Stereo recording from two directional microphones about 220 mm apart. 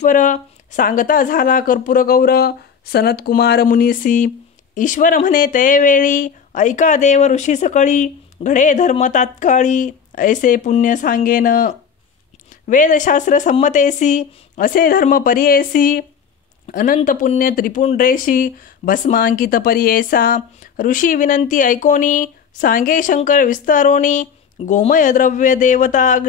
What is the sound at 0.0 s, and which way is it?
Speech, 35° left (ahead or behind).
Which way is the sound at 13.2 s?
35° left (ahead or behind).